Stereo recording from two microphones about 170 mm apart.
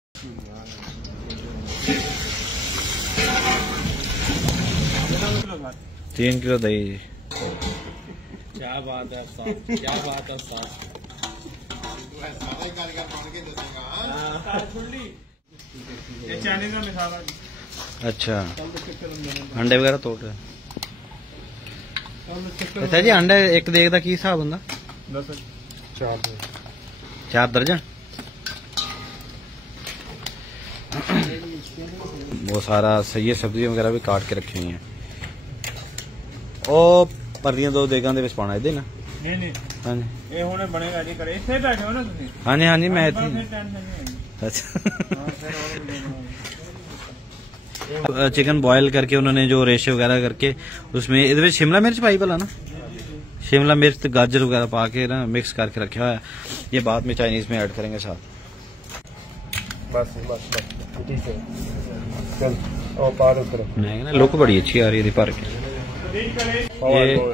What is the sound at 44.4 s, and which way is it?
Speech, 10° right (ahead or behind).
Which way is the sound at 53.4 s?
10° right (ahead or behind).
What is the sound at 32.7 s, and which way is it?
Speech, centre (ahead or behind).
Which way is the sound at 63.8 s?
5° right (ahead or behind).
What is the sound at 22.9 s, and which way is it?
Speech, 20° right (ahead or behind).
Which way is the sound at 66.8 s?
5° right (ahead or behind).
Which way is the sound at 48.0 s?
10° right (ahead or behind).